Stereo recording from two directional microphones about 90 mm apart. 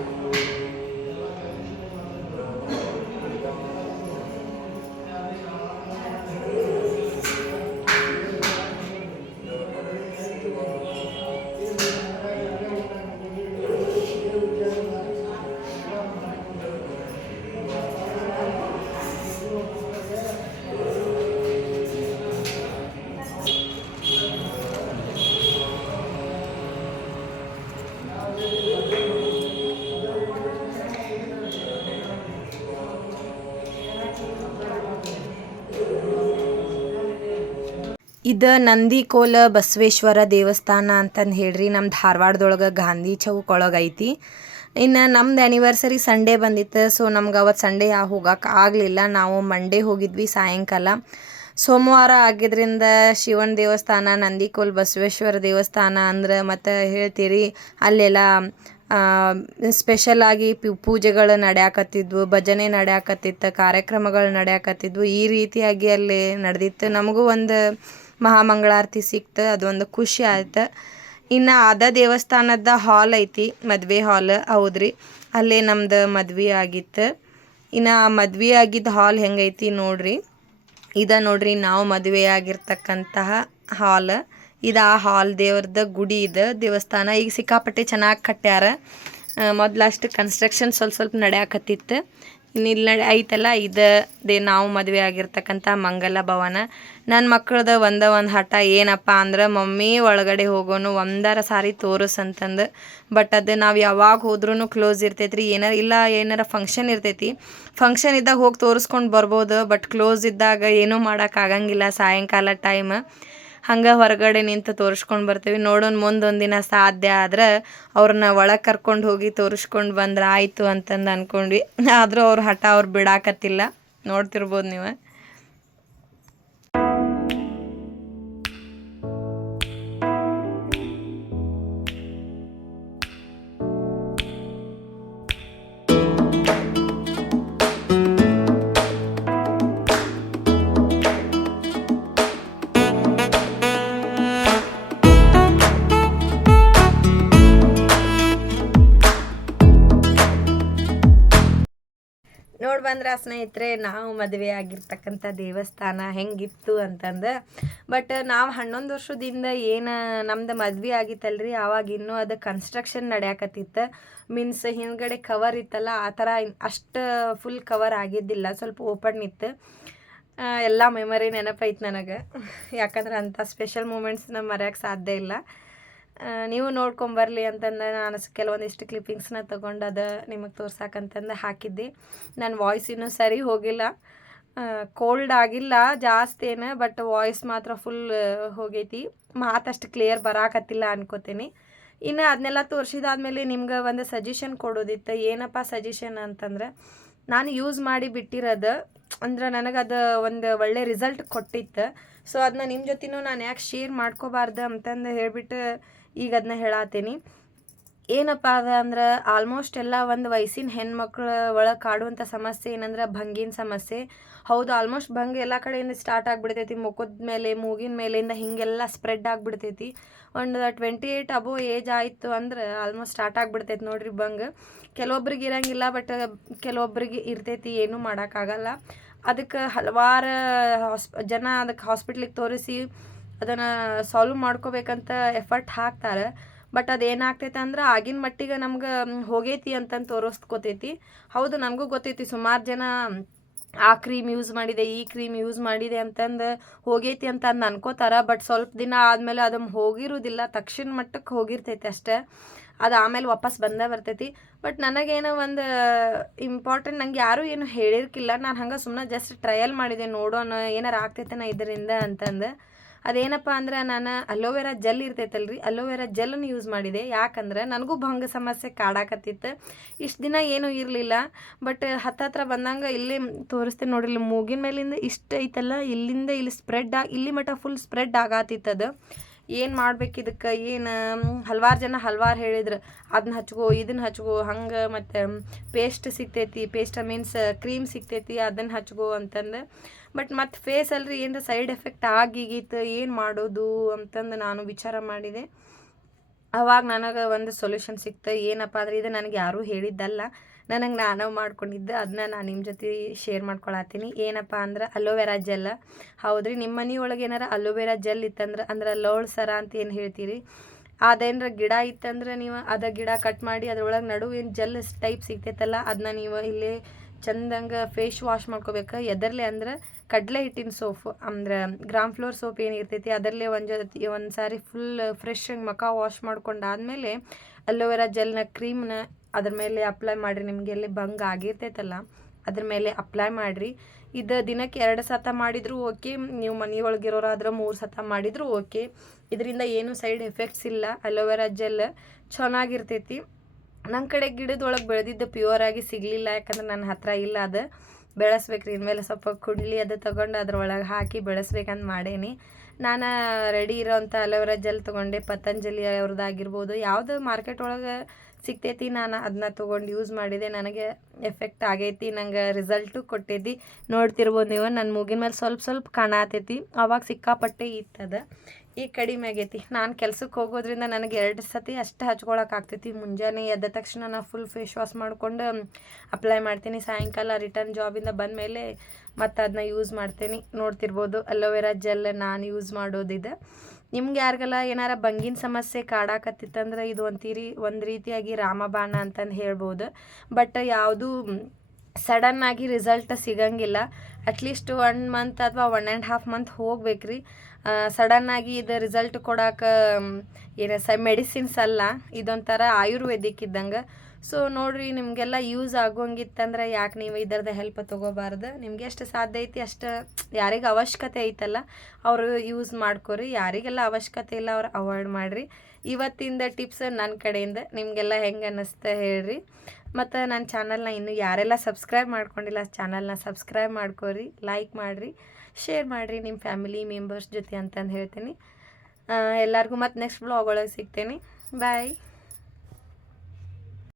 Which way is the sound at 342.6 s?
15° left (ahead or behind).